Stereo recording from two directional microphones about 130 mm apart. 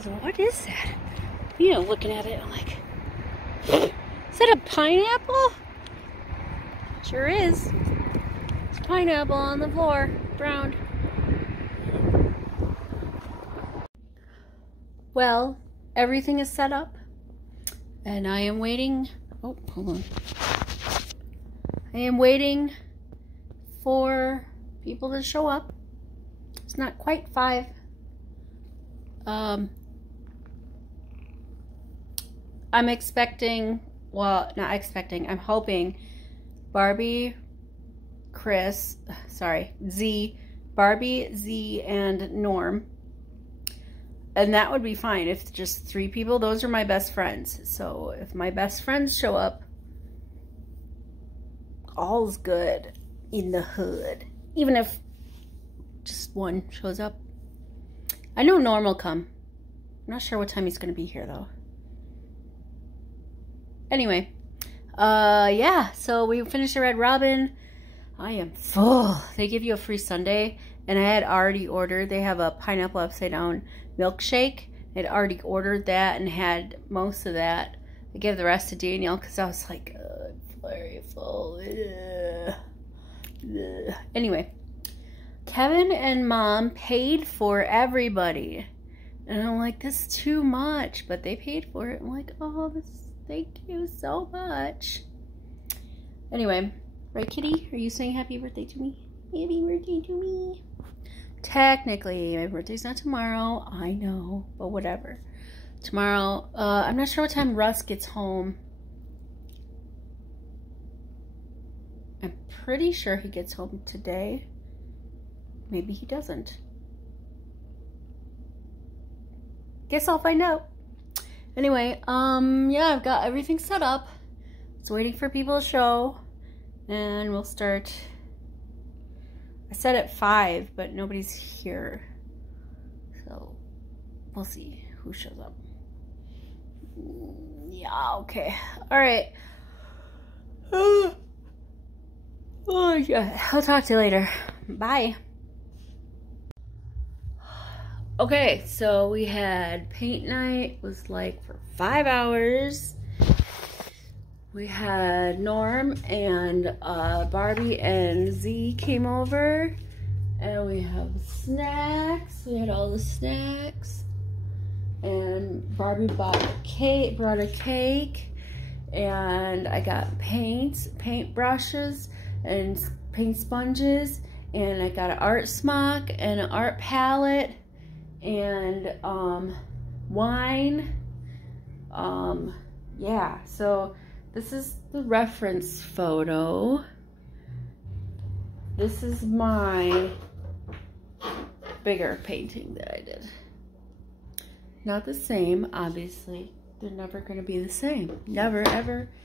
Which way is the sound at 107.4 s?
20° left (ahead or behind).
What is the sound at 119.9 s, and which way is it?
A woman's voice, 25° left (ahead or behind).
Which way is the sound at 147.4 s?
25° left (ahead or behind).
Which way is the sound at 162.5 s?
55° right (ahead or behind).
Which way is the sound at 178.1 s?
20° left (ahead or behind).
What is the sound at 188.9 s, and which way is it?
Speech, 25° left (ahead or behind).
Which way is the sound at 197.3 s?
20° left (ahead or behind).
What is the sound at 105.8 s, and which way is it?
Speech, 5° left (ahead or behind).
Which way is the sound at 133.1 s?
15° left (ahead or behind).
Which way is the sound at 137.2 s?
25° left (ahead or behind).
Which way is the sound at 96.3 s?
25° left (ahead or behind).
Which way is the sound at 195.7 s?
Centre (ahead or behind).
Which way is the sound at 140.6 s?
25° left (ahead or behind).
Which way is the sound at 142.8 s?
25° left (ahead or behind).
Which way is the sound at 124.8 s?
20° left (ahead or behind).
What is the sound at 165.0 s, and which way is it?
A woman's voice, 30° left (ahead or behind).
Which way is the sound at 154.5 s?
15° left (ahead or behind).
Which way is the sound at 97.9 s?
60° right (ahead or behind).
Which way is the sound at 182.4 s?
20° left (ahead or behind).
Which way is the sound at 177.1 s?
Centre (ahead or behind).